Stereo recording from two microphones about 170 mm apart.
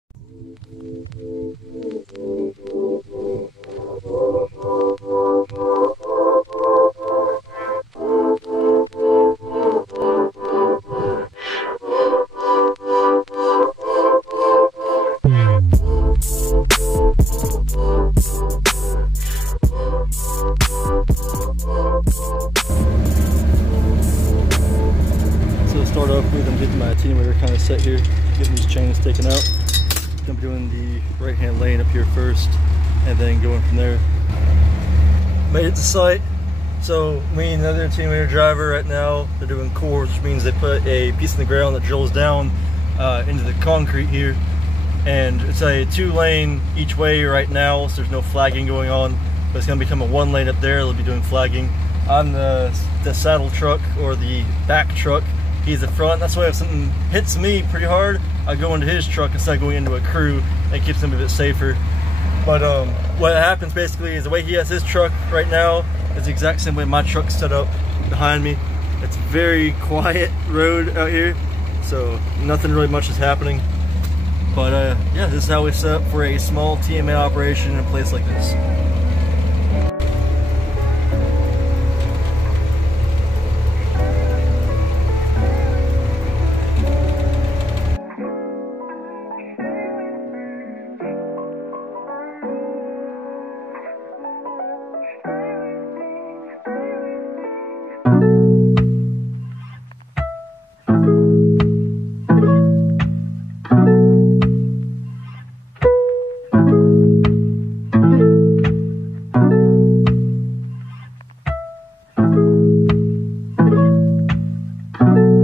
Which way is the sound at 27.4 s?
5° right (ahead or behind).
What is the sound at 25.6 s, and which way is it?
Vehicle, 15° right (ahead or behind).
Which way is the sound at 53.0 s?
10° right (ahead or behind).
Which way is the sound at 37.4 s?
25° right (ahead or behind).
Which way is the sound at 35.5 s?
15° right (ahead or behind).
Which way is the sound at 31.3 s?
5° right (ahead or behind).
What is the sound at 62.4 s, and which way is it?
A man's voice, 20° right (ahead or behind).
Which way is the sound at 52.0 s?
25° right (ahead or behind).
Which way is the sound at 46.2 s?
10° right (ahead or behind).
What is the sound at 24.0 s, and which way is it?
Music, centre (ahead or behind).